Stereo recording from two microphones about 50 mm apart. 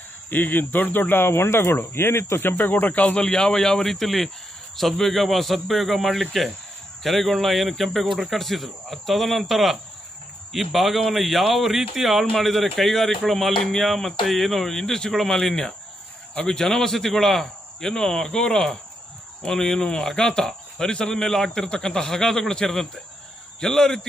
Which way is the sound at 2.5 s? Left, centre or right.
Left.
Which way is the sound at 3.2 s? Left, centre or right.
Centre.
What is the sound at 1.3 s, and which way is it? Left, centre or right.
Speech, left.